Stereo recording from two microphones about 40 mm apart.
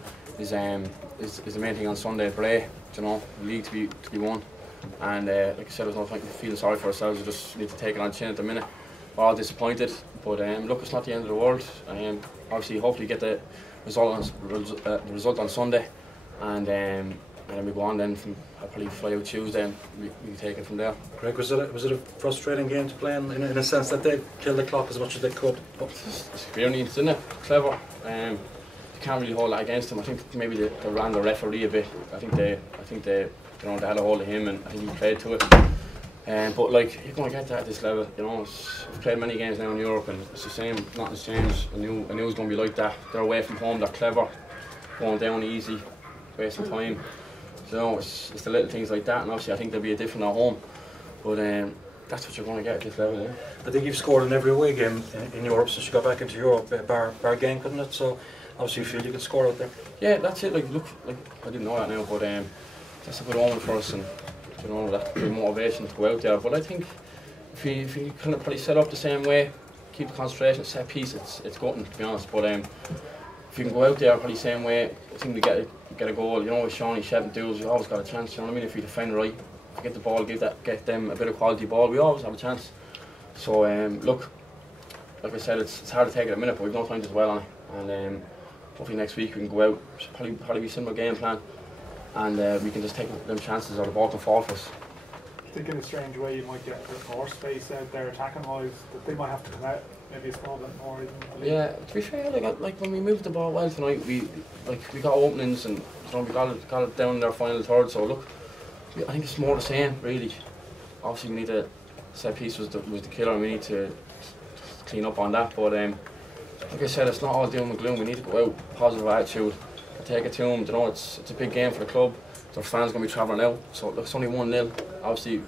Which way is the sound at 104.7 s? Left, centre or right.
Centre.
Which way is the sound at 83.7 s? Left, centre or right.
Centre.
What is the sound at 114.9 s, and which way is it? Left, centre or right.
Speech, centre.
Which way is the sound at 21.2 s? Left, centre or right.
Centre.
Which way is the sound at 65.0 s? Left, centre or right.
Centre.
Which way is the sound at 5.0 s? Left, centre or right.
Centre.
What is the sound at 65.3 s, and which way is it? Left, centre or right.
Speech, centre.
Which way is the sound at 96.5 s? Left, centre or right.
Centre.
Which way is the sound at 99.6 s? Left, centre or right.
Left.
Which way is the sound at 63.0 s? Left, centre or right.
Centre.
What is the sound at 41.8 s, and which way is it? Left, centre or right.
Speech, centre.